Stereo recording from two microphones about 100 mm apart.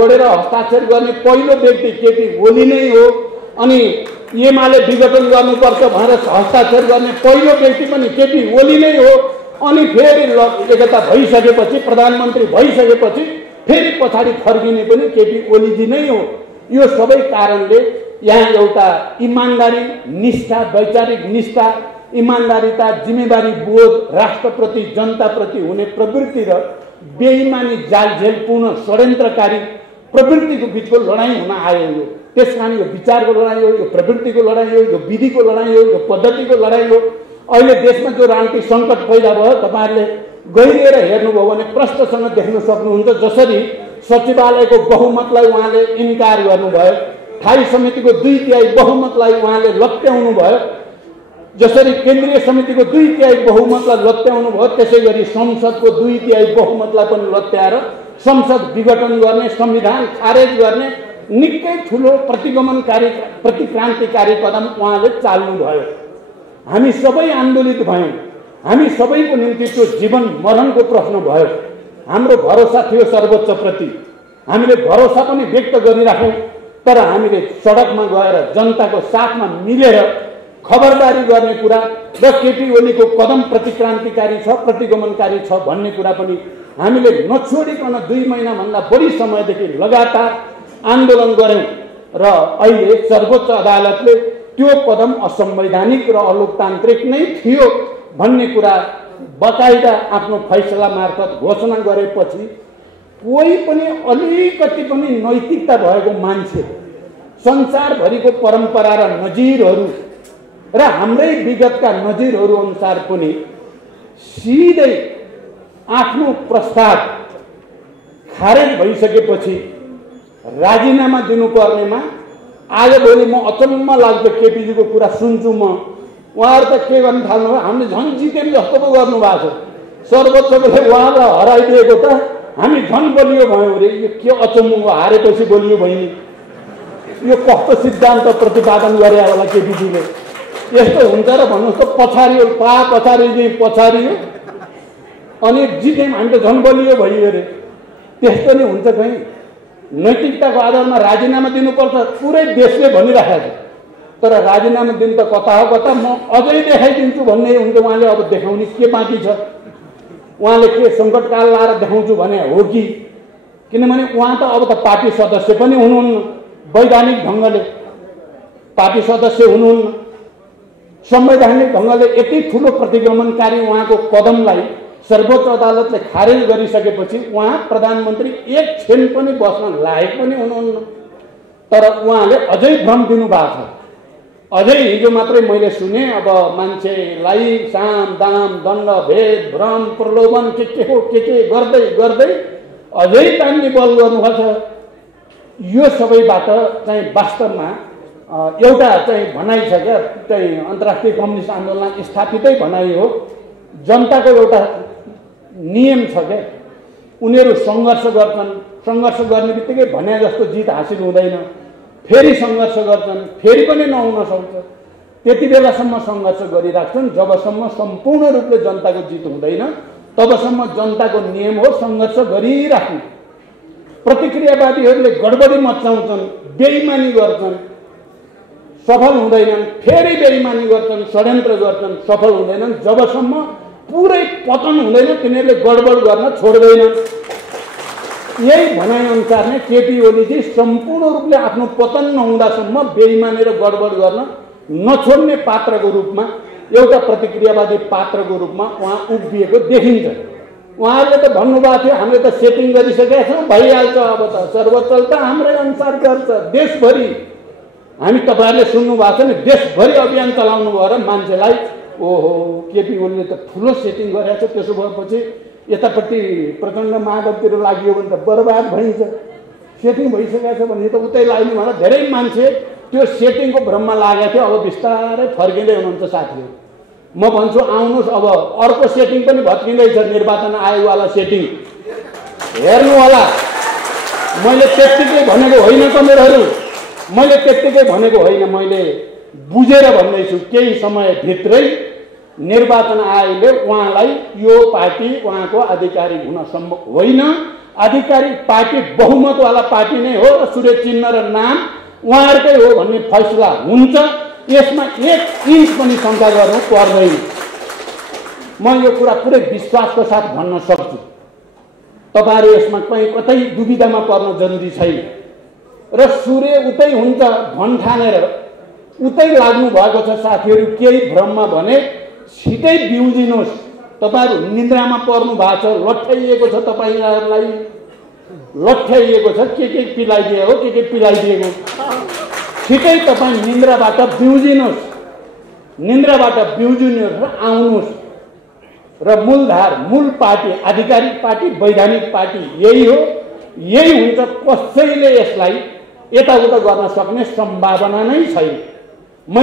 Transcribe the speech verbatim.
जोडेर हस्ताक्षर गर्ने पहिलो व्यक्ति केपी ओली नै हो अनि एमाले विघटन गर्नुपर्छ भनेर हस्ताक्षर गर्ने पहिलो व्यक्ति पनि केपी ओली नै हो अनि फेरि एकता भइसकेपछि प्रधानमन्त्री भइसकेपछि फेरि पछाडि फर्किने पनि केपी ओलीजी नै हो। यो सबै कारणले यहाँ एउटा इमानदारी निष्ठा वैचारिक निष्ठा इमानदारीता जिम्मेवारी बोध राष्ट्रप्रति जनताप्रति हुने प्रवृत्ति र बेइमानी जालझेलपूर्ण षड्यन्त्रकारी प्रवृत्तिको बिचको लडाईँ हुन आयो। यो त्यसकारण यो विचारको लडाईँ हो, यो प्रवृत्तिको लडाईँ हो, यो विधिको लडाईँ हो, यो पद्धतिको लडाईँ हो। अहिले देशमा जो राजनीतिक सङ्कट पैदा भयो तपाईहरुले गहिरिएर हेर्नुभयो भने प्रष्टसँग देख्न सक्नुहुन्छ। जसरी सचिवालयको बहुमतलाई उहाँले इन्कार गर्नुभयो, स्थायी समितिको दुई तिहाई बहुमतलाई उहाँले लत्याउनु भयो, जसरी केन्द्रीय समितिको दुई तिहाई बहुमतलाई लत्याउनु भयो त्यसै गरी संसदको दुई तिहाई बहुमतलाई पनि लत्याएर संसद विघटन गर्ने संविधान खारेज गर्ने निकै ठुलो प्रतिगमनकारी प्रतिक्रान्तिकारी कदम उहाँले चाल्नु भयो। हामी सबै आन्दोलित भयौं, हामी सबैको निम्ति त्यो जीवन मरणको प्रश्न भयो। हाम्रो भरोसा थियो सर्वोच्चप्रति, हामीले भरोसा पनि व्यक्त गरिराख्यौं, तर हामीले सडकमा गएर जनताको साथमा मिलेर खबरदारी गर्ने कुरा र केपी ओलीको कदम प्रतिक्रान्तिकारी छ प्रतिगमनकारी छ भन्ने कुरा पनि हामीले नछोडिकन दुई महिना भन्दा बढी समयदेखि लगातार आन्दोलन गर्यौं र अहिले सर्वोच्च अदालतले त्यो कदम असंवैधानिक र अलोकतान्त्रिक नै थियो भन्ने कुरा बकाइदा आफ्नो फैसला मार्फत घोषणा गरेपछि कोही पनि अलिकति पनि नैतिकता भएको मान्छे संसारभरिको परम्परा र नजिरहरू र हाम्रै विगतका नजिरहरू अनुसार पनि सिधै आफ्नो प्रस्ताव खारेज भइसकेपछि राजीनामा दिनुपर्नेमा आज भोलि म अचम्म लाग्दो केपीजीको कुरा सुन्छु। म उहाँहरू त के गर्न थाल्नु भयो, हामीले झन् जितेर जस्तो पो गर्नु भएको छ, सर्वोच्चले उहाँलाई हराइदिएको त हामी झन् बलियो भयौँ रे। यो के अचम्म हारेपछि बलियो भइने, यो कस्तो सिद्धान्त प्रतिपादन गरे होला केपीजीले। यस्तो हुन्छ र भन्नुहोस् त, पछारियो पा पछाडि पछारियो अनि जित्यौँ हामी त झन् बलियो भइयो रे। त्यस्तो नै हुन्छ कहीँ नैतिकताको आधारमा राजीनामा दिनुपर्छ पुरै देशले भनिराखेको छ, तर राजीनामा दिन त कता हो कता म अझै देखाइदिन्छु भन्ने हुन्छ। उहाँले अब देखाउने के बाँकी छ, उहाँले के सङ्कटकाल लाएर देखाउँछु भने हो कि, किनभने उहाँ त अब त पार्टी सदस्य पनि हुनुहुन्न, वैधानिक ढङ्गले पार्टी सदस्य हुनुहुन्न, संवैधानिक ढङ्गले यति ठुलो प्रतिगमनकारी उहाँको कदमलाई सर्वोच्च अदालतले खारेज गरिसकेपछि उहाँ प्रधानमन्त्री एक क्षण पनि बस्न लायक पनि हुनुहुन्न। तर उहाँले अझै भ्रम दिनुभएको छ। अझै हिजो मात्रै मैले सुने अब मान्छेलाई साम दाम दण्ड भेद भ्रम प्रलोभन के के हो के के गर्दै गर्दै अझै तान्ने बल गर्नुपर्छ। यो सबैबाट चाहिँ वास्तवमा एउटा चाहिँ भनाइ छ क्या, चाहिँ अन्तर्राष्ट्रिय कम्युनिस्ट आन्दोलन स्थापितै भनाइ हो। जनताको एउटा नियम छ क्या, उनीहरू सङ्घर्ष गर्छन्, सङ्घर्ष गर्ने बित्तिकै भने जस्तो जित हासिल हुँदैन, फेरि सङ्घर्ष गर्छन्, फेरि पनि नहुन सक्छ। त्यति बेलासम्म सङ्घर्ष गरिराख्छन् जबसम्म सम्पूर्ण रूपले जनताको जित हुँदैन, तबसम्म जनताको नियम हो सङ्घर्ष गरिराख्नु। प्रतिक्रियावादीहरूले गडबडी मचाउँछन्, बेइमानी गर्छन्, सफल हुँदैनन्, फेरि बेइमानी गर्छन्, षड्यन्त्र गर्छन्, सफल हुँदैनन्। जबसम्म पुरै पतन हुँदैन तिनीहरूले गडबड गर्न छोड्दैनन्। यही भनाइअनुसार नै केपी ओलीजी सम्पूर्ण रूपले आफ्नो पतन नहुँदासम्म बेइमानी र गडबड गर्न नछोड्ने पात्रको रूपमा, एउटा प्रतिक्रियावादी पात्रको रूपमा उहाँ उभिएको देखिन्छ। उहाँहरूले त भन्नुभएको थियो हामीले त सेटिङ गरिसकेका छौँ, भइहाल्छ, अब त सर्वोच्च त हाम्रै अनुसार गर्छ। देशभरि हामी तपाईँहरूले सुन्नु भएको छ नि, देशभरि अभियान चलाउनु भयो र मान्छेलाई ओहो केपी ओलीले त ठुलो सेटिङ गरेको छ, त्यसो भएपछि यतापट्टि प्रचण्ड माधवतिर लाग्यो भने त बर्बाद भइन्छ। सेटिङ भइसकेको छ भने त उतै लाग्ने भनेर धेरै मान्छे त्यो सेटिङको भ्रममा लागेको थियो। अब बिस्तारै फर्किँदै हुनुहुन्छ साथीहरू। म भन्छु आउनुहोस्, अब अर्को सेटिङ पनि भत्किँदैछ, निर्वाचन आयोगवाला सेटिङ हेर्नु होला। मैले त्यत्तिकै भनेको होइन कमेरहरू, मैले त्यत्तिकै भनेको होइन, मैले बुझेर भन्दैछु। केही समयभित्रै निर्वाचन आयोगले उहाँलाई यो पार्टी उहाँको आधिकारिक हुन सम्भव होइन, आधिकारिक पार्टी बहुमतवाला पार्टी नै हो र सूर्य चिन्ह र नाम उहाँहरूकै हो भन्ने फैसला हुन्छ। यसमा एक इन्च पनि शङ्का गर्नु पर्दैन। म यो कुरा पुरै विश्वासको साथ भन्न सक्छु। तपाईँहरू यसमा कहीँ कतै दुविधामा पर्न जरुरी छैन। र सूर्य उतै हुन्छ भन्ठानेर उतै लाग्नु भएको छ साथीहरू। केही भ्रममा भने छिटै बिउजिनुहोस्। तपाईँहरू निद्रामा पर्नु भएको छ, लट्ठाइएको छ, तपाईँहरूलाई लट्ठाइएको छ, के के पिलाइदिएको के के पिलाइदिएको। छिटै तपाईँ निन्द्राबाट बिउजिनुहोस्, निन्द्राबाट बिउजिनुहोस् र आउनुहोस्। र मूलधार मूल पार्टी आधिकारिक पार्टी वैधानिक पार्टी यही हो, यही हुन्छ। कसैले यसलाई यताउता गर्न सक्ने सम्भावना नै छैन।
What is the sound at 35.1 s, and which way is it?
A man's voice, 35° right (ahead or behind).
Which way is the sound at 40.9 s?
40° right (ahead or behind).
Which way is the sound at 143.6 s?
35° right (ahead or behind).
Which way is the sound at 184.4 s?
40° right (ahead or behind).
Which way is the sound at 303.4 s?
40° right (ahead or behind).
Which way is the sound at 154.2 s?
40° right (ahead or behind).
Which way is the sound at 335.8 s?
35° right (ahead or behind).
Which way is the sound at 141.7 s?
90° right.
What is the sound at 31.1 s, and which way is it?
A man's voice, 40° right (ahead or behind).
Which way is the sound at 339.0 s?
40° right (ahead or behind).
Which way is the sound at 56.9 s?
35° right (ahead or behind).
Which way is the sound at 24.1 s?
40° right (ahead or behind).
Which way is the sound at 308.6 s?
35° right (ahead or behind).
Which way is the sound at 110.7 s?
40° right (ahead or behind).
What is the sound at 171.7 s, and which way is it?
A man's voice, 35° right (ahead or behind).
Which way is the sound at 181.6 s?
35° right (ahead or behind).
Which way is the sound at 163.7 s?
40° right (ahead or behind).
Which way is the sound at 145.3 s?
35° right (ahead or behind).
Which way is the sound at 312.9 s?
40° right (ahead or behind).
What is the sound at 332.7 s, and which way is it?
A man's voice, 35° right (ahead or behind).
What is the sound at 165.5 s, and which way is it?
A man's voice, 45° right (ahead or behind).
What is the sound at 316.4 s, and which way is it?
Speech, 40° right (ahead or behind).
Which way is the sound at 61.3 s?
35° right (ahead or behind).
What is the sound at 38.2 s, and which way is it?
A man's voice, 35° right (ahead or behind).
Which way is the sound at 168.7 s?
40° right (ahead or behind).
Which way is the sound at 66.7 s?
40° right (ahead or behind).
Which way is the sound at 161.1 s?
35° right (ahead or behind).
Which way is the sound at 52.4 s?
40° right (ahead or behind).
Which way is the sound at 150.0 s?
35° right (ahead or behind).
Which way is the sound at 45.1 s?
40° right (ahead or behind).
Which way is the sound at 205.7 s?
35° right (ahead or behind).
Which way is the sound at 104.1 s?
35° right (ahead or behind).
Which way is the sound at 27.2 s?
35° right (ahead or behind).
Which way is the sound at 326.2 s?
35° right (ahead or behind).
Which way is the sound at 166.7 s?
55° right (ahead or behind).